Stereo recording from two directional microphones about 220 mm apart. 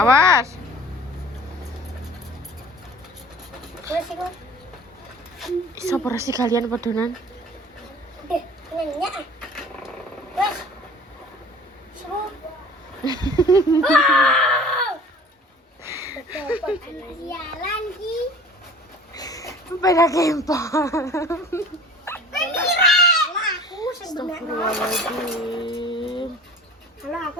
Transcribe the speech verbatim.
আবার Sapa sih kalian padonan? Eh, nanya. Wes. Semua. Jalan ki. Sepeda gempar. Astagfirullahaladzim. Halo aku.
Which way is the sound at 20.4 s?
15° left (ahead or behind).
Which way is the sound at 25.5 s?
20° left (ahead or behind).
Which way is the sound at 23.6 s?
15° left (ahead or behind).